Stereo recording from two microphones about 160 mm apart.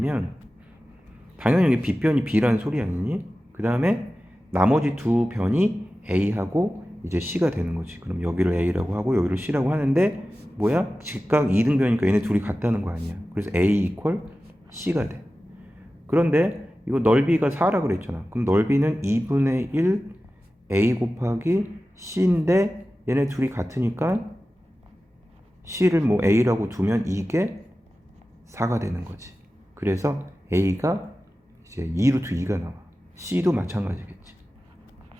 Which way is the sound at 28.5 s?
15° right (ahead or behind).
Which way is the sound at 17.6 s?
15° right (ahead or behind).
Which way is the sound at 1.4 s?
5° right (ahead or behind).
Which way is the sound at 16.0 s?
10° right (ahead or behind).